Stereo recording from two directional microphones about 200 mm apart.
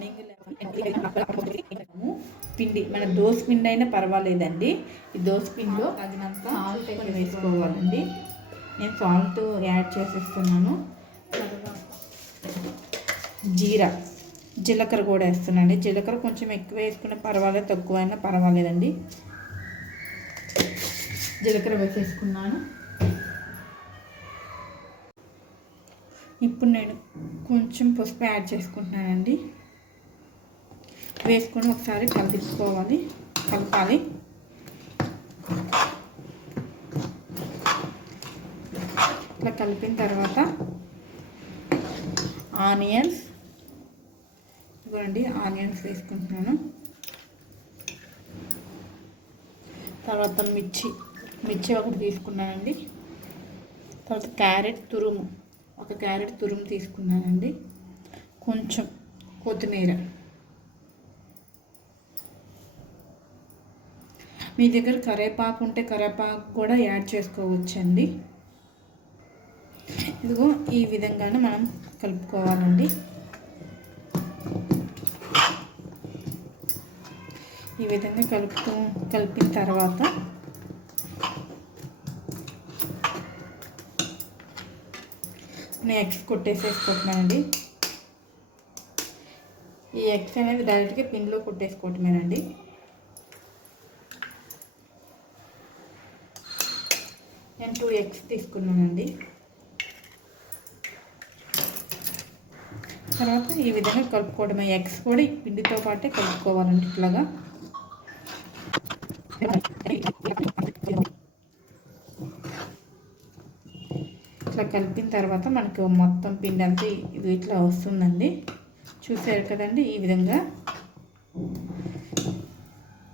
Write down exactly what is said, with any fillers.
పిండి మన దోశ పిండి అయినా పర్వాలేదండి. ఈ దోశ పిండిలో తగినంత సాల్ట్ అయితే వేసుకోవాలండి. నేను సాల్ట్ యాడ్ చేసేస్తున్నాను. జీరా జీలకర్ర కూడా వేస్తున్నానండి. జీలకర్ర కొంచెం ఎక్కువ వేసుకునే పర్వాలేదు, తక్కువ అయినా పర్వాలేదండి. జీలకర్ర వేసేసుకున్నాను. ఇప్పుడు నేను కొంచెం పసుపు యాడ్ చేసుకుంటున్నానండి. వేసుకొని ఒకసారి కలిపించుకోవాలి, కలపాలి. ఇట్లా కలిపిన తర్వాత ఆనియన్స్ ఇవ్వండి, ఆనియన్స్ వేసుకుంటున్నాను. తర్వాత మిర్చి మిర్చి ఒకటి తీసుకున్నానండి. తర్వాత క్యారెట్ తురుము ఒక క్యారెట్ తురుము తీసుకున్నానండి. కొంచెం కొత్తిమీర, మీ దగ్గర కరివేపాకు ఉంటే కరివేపాకు కూడా యాడ్ చేసుకోవచ్చండి. ఇదిగో ఈ విధంగానే మనం కలుపుకోవాలండి. ఈ విధంగా కలుపుతూ కలిపిన తర్వాత నేను ఎగ్స్ కొట్టేసేసుకుంటున్నానండి. ఈ ఎగ్స్ అనేది డైరెక్ట్గా పిండిలో కొట్టేసుకోవటమేనండి. నేను టూ ఎగ్స్ తీసుకున్నానండి. తర్వాత ఈ విధంగా కలుపుకోవడమే. ఎగ్స్ కూడా ఈ పిండితో పాటే కలుపుకోవాలండి. ఇట్లాగా ఇట్లా కలిపిన తర్వాత మనకు మొత్తం పిండి అంతా ఇది ఇట్లా వస్తుందండి. చూసారు కదండి ఈ విధంగా.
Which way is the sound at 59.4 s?
45° right (ahead or behind).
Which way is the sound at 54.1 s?
35° right (ahead or behind).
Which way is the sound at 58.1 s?
35° right (ahead or behind).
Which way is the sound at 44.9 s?
50° right (ahead or behind).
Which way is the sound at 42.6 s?
40° right (ahead or behind).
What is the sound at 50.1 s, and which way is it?
A woman's voice, 40° right (ahead or behind).